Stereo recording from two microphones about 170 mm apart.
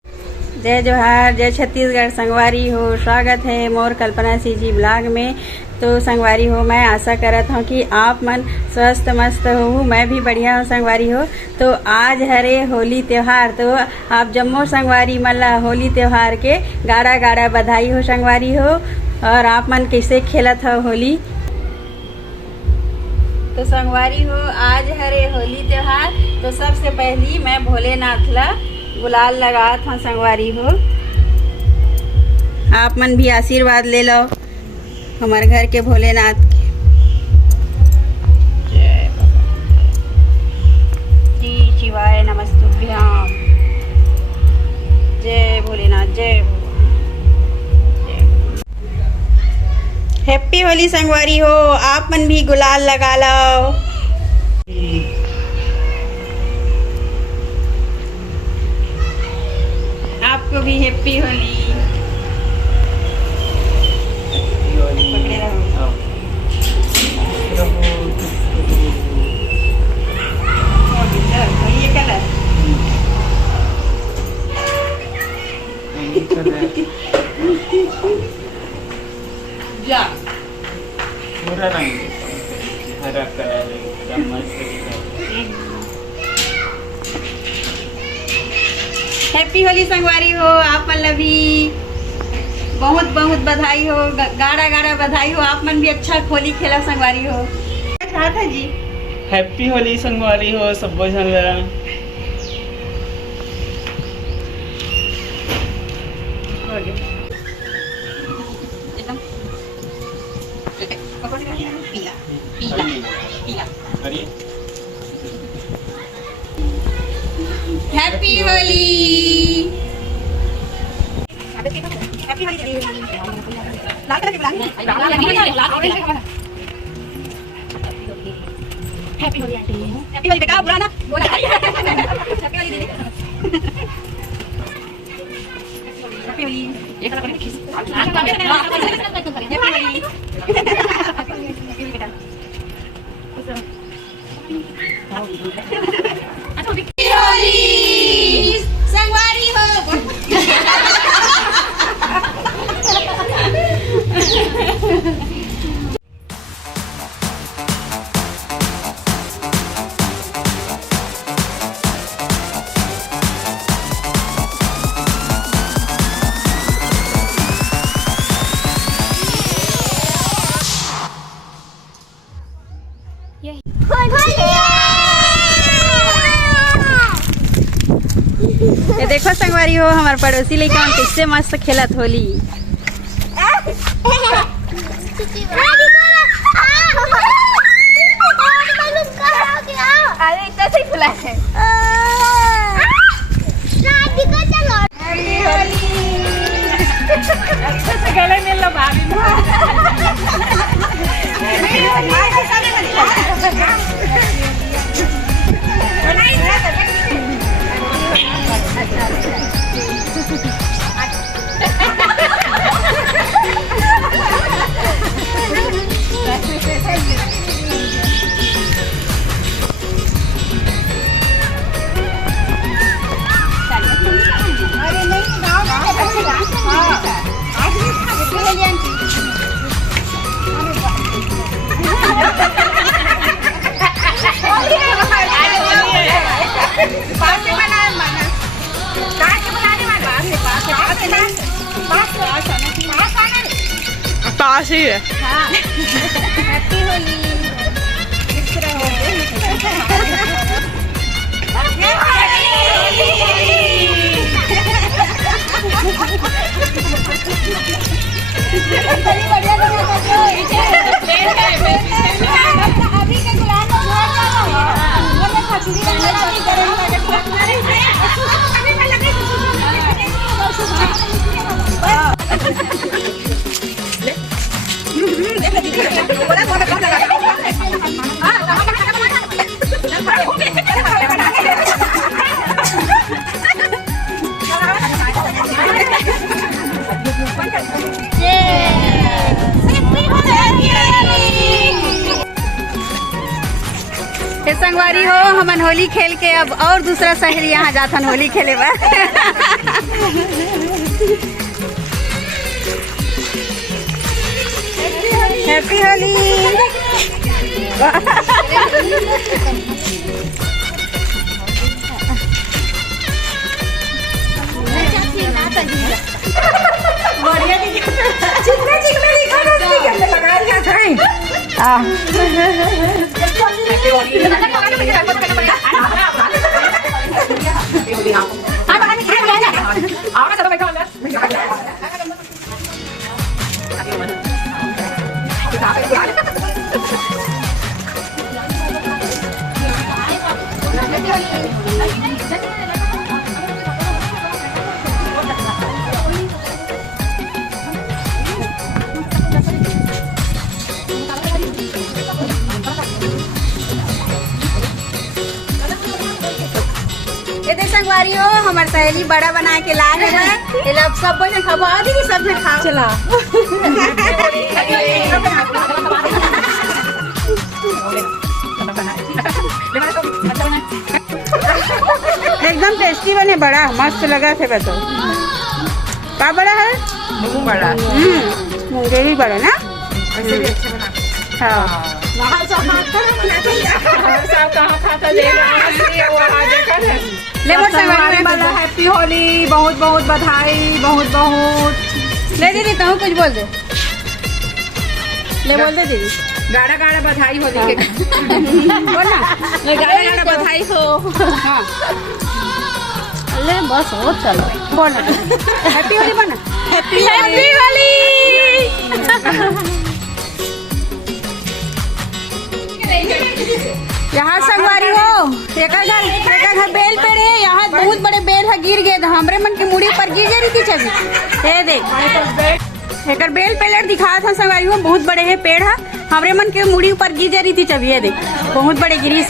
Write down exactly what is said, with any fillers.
जय जोहार, जय छत्तीसगढ़ संगवारी हो। स्वागत है मोर कल्पना सिंह जी ब्लॉग में। तो संगवारी हो, मैं आशा करत हूँ कि आप मन स्वस्थ मस्त हो, मैं भी बढ़िया हूँ संगवारी हो। तो आज हरे होली त्योहार, तो आप जम्मो संगवारी मन ला होली त्योहार के गाड़ा गाड़ा बधाई हो संगवारी हो। और आप मन कैसे खेलत हो होली। तो संगवारी हो, आज हरे होली त्योहार। तो सबसे पहली मैं भोलेनाथ ला गुलाल लगात हूँ संगवारी हो। आप मन भी आशीर्वाद ले लो हमारे घर के भोलेनाथ के। जय श्री शिवाय नमस्तुभ्याम। जय भोलेनाथ, जय हैप्पी होली संगवारी हो। आप मन भी गुलाल लगा लो। आपको भी हैप्पी होली। ये कलर जा पूरा रंग हरा कलर एकदम मस्त। हैप्पी होली संगवारी हो। आप मन भी बहुत बहुत बधाई हो, गाड़ा गाड़ा बधाई हो। आप मन भी अच्छा होली खेला संगवारी हो। कहा था जी हैप्पी होली संगवारी हो सबो झन ला। एकदम पीला पीला पीला। Happy Holi, happy Holi. लाल कलर के बुलाने happy Holi aunty, happy Holi बेटा। बुरा ना बोला हैप्पी होली दीदी, हैप्पी होली। ये कलर करेंगे खींच हैप्पी होली, हैप्पी होली बेटा। संगवारी हो ये देखो संगवारी हो, हमारे पड़ोसी लड़का किससे मस्त खेलत होली। अरे इतना सही खुला है। अच्छे से गले में लो भाभी। पास ही है। हाँ। हैप्पी होली। अभी के गुलाब में घर जाओ। वो खजूरी गरम संगवारी हो हमन होली खेल के अब और दूसरा शहर यहाँ जाथन होली खेले बा। हैप्पी होली। संगवारी हो हमार सहेली बड़ा बना के ला है अब सब बोले खबा दी सब जन खा चला। एकदम टेस्टी बने बड़ा मस्त लगा थे बताओ का बड़ा है बड़ा मुंगे भी बड़ा ना ऐसे भी अच्छा बना। हाँ वहाँ खाता ले वाला हैप्पी होली बहुत बहुत बधाई बहुत बहुत। ले दीदी तुम कुछ बोल दे ले बोल दे दीदी गाड़ा गाड़ा बधाई होली के बोल ना ले गाड़ा गाड़ा बधाई हो। हाँ ले बस हो चलो बोल हैप्पी होली बना हैप्पी हैप्पी होली। यहाँ संगवारी हो एक घर एक घर बेल पेड़ है यहाँ बहुत बड़े बेल है गिर गए हमरे मन की मुड़ी पर गिर गई थी छवि ये देख एक बेल पेड़ दिखा था संगवारी हो बहुत बड़े है पेड़ है हमरे मन के मुड़ी पर गिर जा रही थी छवि ये देख बहुत बड़े गिरी।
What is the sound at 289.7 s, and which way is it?
Music, centre (ahead or behind).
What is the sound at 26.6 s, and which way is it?
A woman's voice, 25° left (ahead or behind).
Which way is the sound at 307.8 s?
5° left (ahead or behind).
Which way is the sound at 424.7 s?
Centre (ahead or behind).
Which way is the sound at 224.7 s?
Centre (ahead or behind).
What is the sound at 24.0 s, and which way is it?
A woman's voice, 25° left (ahead or behind).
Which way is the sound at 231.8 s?
Centre (ahead or behind).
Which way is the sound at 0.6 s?
10° left (ahead or behind).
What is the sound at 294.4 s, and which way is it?
Speech, 5° right (ahead or behind).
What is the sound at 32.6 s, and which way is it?
Speech, 80° left.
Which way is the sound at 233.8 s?
Centre (ahead or behind).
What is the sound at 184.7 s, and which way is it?
Splash, 5° left (ahead or behind).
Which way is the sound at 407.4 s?
10° right (ahead or behind).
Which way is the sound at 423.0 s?
10° left (ahead or behind).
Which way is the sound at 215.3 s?
Centre (ahead or behind).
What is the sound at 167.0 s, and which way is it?
Music, centre (ahead or behind).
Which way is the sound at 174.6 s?
5° left (ahead or behind).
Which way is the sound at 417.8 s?
25° left (ahead or behind).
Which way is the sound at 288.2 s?
Centre (ahead or behind).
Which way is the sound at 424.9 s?
15° left (ahead or behind).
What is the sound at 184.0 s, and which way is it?
Goat, 25° left (ahead or behind).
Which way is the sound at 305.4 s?
10° left (ahead or behind).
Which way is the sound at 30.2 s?
40° left (ahead or behind).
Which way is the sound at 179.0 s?
Centre (ahead or behind).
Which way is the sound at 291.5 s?
5° left (ahead or behind).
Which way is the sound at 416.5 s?
20° left (ahead or behind).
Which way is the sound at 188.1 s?
Centre (ahead or behind).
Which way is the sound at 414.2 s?
20° left (ahead or behind).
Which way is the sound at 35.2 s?
60° left (ahead or behind).